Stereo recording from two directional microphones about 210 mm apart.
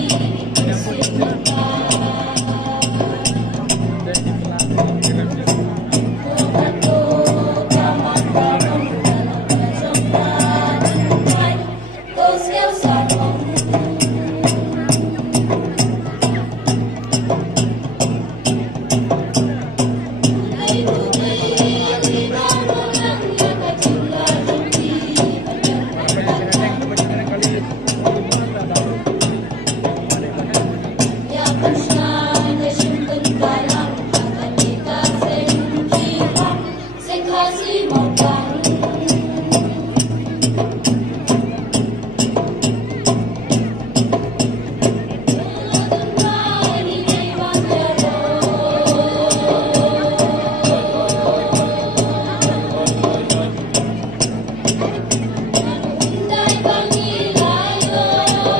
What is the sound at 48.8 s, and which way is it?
Music, 40° right (ahead or behind).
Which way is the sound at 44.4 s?
40° right (ahead or behind).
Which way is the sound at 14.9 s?
20° right (ahead or behind).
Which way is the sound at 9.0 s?
40° right (ahead or behind).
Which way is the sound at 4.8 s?
40° right (ahead or behind).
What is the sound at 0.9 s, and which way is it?
Music, 35° right (ahead or behind).